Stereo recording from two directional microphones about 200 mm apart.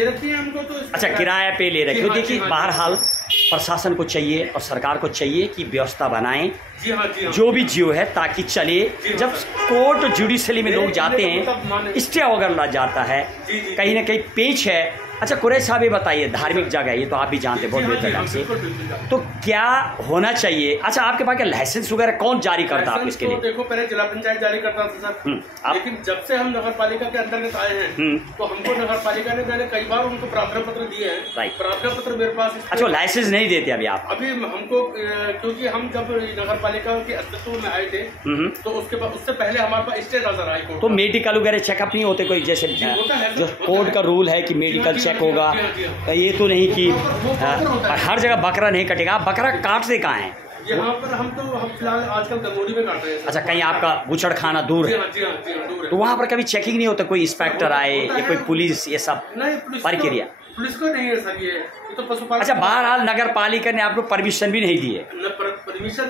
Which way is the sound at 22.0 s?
5° right (ahead or behind).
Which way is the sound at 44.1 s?
20° left (ahead or behind).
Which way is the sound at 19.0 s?
Centre (ahead or behind).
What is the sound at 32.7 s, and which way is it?
Speech, centre (ahead or behind).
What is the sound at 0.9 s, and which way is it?
Speech, centre (ahead or behind).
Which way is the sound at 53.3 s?
Centre (ahead or behind).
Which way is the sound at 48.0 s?
Centre (ahead or behind).